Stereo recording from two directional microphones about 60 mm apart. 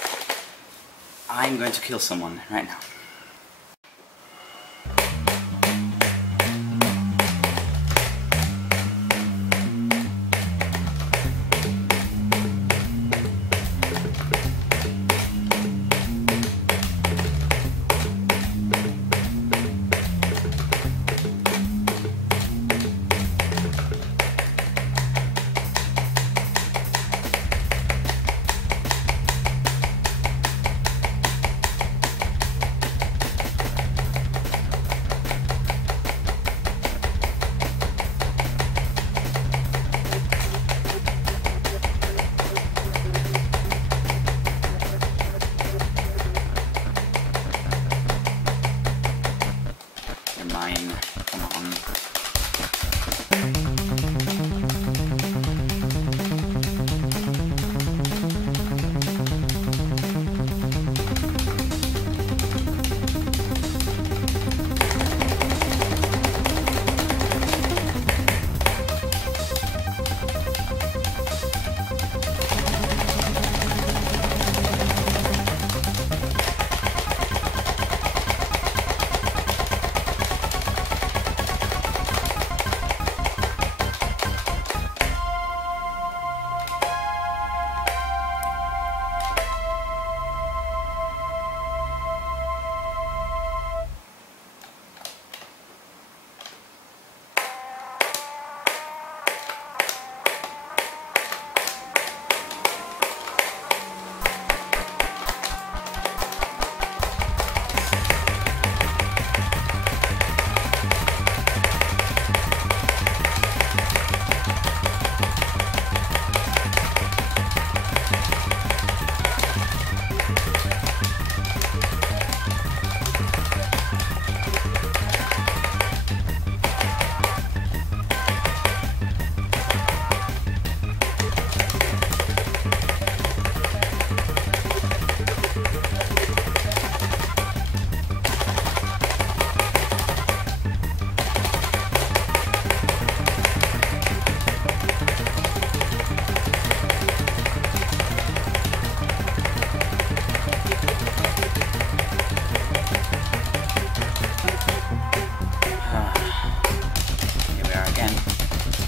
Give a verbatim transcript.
I'm going to kill someone right now. Mine. Come on.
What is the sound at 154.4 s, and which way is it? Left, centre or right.
Music, left.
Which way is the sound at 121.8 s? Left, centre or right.
Left.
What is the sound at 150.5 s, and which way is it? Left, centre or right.
Engine, left.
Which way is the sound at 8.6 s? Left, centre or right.
Left.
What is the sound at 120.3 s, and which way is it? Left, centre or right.
Music, left.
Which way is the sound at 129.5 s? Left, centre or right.
Left.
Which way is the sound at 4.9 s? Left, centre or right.
Left.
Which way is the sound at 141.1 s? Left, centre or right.
Left.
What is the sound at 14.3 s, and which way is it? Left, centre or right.
Music, left.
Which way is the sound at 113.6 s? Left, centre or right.
Left.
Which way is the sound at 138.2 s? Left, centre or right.
Left.